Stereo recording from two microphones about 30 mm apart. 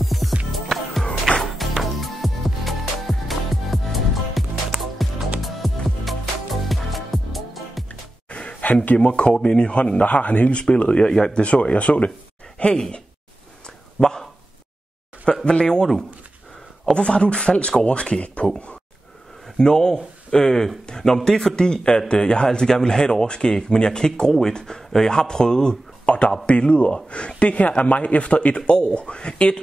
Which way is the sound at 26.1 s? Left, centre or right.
Left.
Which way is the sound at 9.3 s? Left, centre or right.
Left.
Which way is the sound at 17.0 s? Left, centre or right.
Left.